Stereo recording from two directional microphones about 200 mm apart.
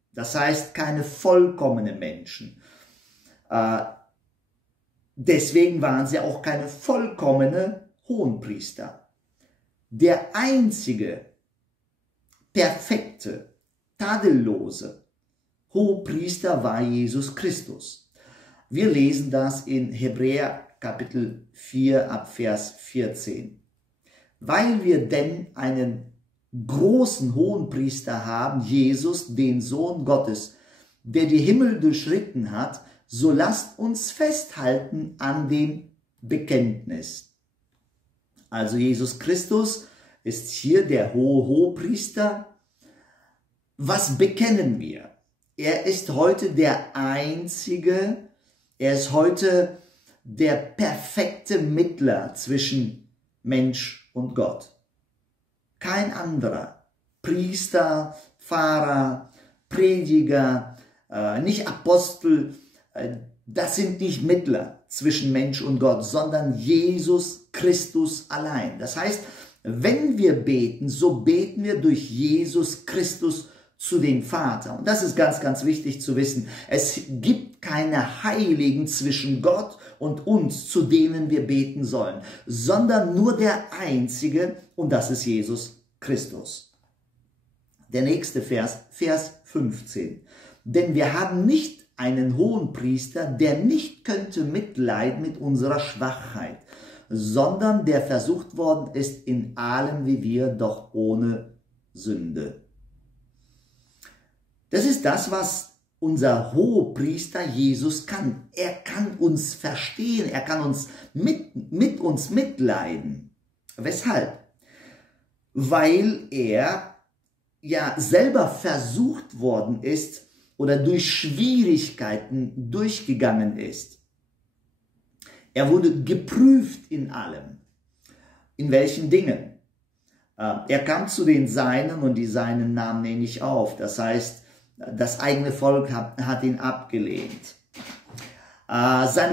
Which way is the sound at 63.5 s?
Centre (ahead or behind).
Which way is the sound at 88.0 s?
Centre (ahead or behind).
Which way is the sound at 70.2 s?
Centre (ahead or behind).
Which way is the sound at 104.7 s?
Centre (ahead or behind).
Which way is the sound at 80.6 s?
Centre (ahead or behind).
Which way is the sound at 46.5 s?
Centre (ahead or behind).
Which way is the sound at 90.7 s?
Centre (ahead or behind).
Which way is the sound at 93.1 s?
Centre (ahead or behind).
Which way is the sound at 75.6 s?
Centre (ahead or behind).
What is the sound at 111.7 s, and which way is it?
Speech, centre (ahead or behind).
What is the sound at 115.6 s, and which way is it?
Speech, centre (ahead or behind).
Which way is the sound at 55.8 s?
Centre (ahead or behind).